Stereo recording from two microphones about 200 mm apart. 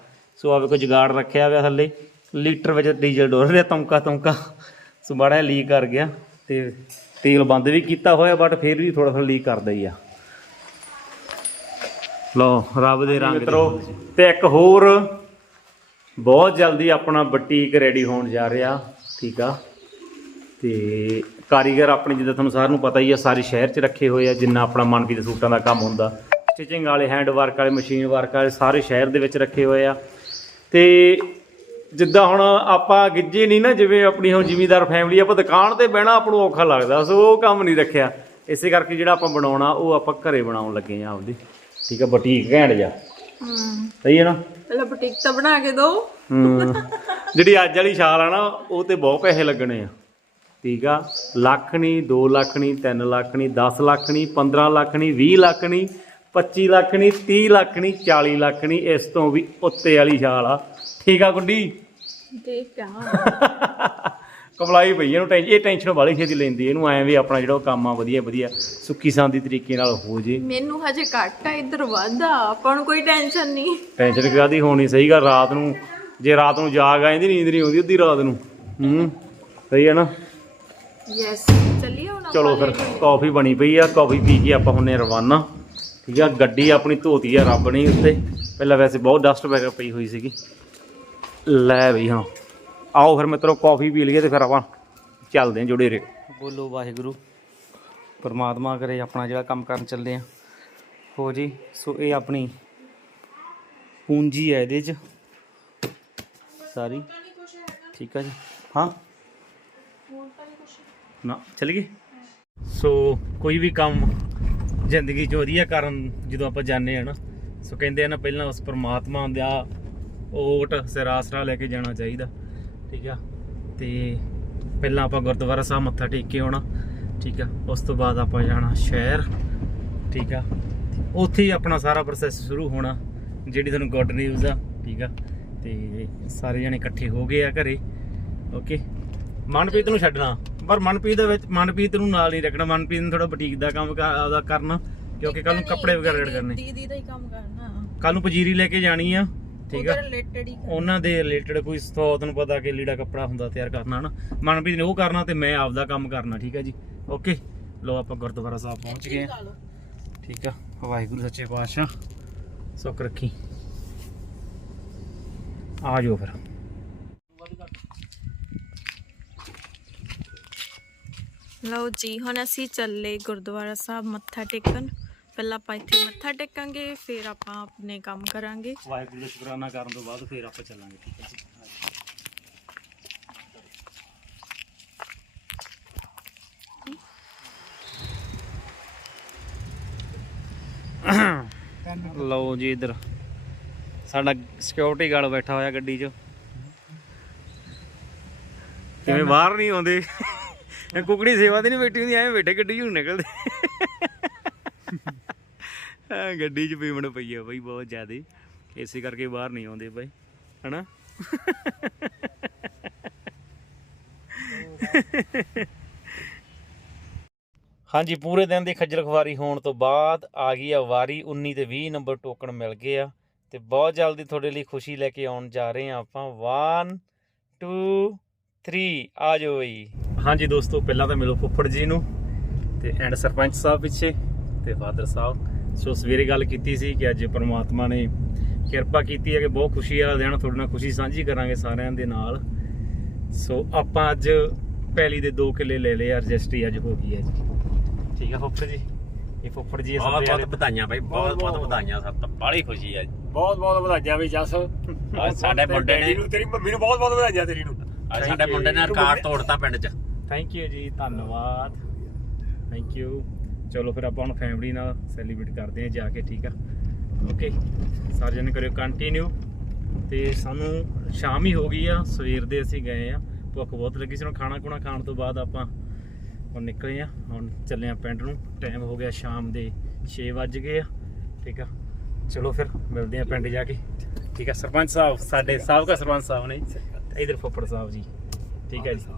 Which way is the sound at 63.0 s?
5° left (ahead or behind).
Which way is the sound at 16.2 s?
10° left (ahead or behind).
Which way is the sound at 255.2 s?
40° right (ahead or behind).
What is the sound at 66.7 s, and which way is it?
Speech, 5° left (ahead or behind).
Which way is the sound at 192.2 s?
5° right (ahead or behind).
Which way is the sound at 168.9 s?
5° right (ahead or behind).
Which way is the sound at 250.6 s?
10° right (ahead or behind).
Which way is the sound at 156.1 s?
15° left (ahead or behind).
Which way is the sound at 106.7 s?
5° right (ahead or behind).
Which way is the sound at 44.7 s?
10° right (ahead or behind).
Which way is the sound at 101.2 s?
5° right (ahead or behind).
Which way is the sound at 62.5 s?
10° right (ahead or behind).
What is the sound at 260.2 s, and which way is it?
Speech, 25° left (ahead or behind).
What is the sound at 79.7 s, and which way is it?
A man's voice, 10° left (ahead or behind).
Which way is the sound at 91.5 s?
Centre (ahead or behind).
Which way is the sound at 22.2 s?
5° left (ahead or behind).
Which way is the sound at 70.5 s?
5° right (ahead or behind).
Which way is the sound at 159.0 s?
55° right (ahead or behind).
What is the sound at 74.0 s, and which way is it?
Speech, centre (ahead or behind).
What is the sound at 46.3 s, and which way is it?
Speech, 10° left (ahead or behind).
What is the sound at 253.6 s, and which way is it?
Speech, 5° left (ahead or behind).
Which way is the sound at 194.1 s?
5° right (ahead or behind).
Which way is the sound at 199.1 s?
10° right (ahead or behind).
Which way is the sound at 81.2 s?
10° right (ahead or behind).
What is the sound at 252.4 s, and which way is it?
Speech, 35° right (ahead or behind).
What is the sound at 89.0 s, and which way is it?
Speech, centre (ahead or behind).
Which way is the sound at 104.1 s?
10° right (ahead or behind).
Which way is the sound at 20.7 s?
10° left (ahead or behind).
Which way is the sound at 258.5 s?
20° right (ahead or behind).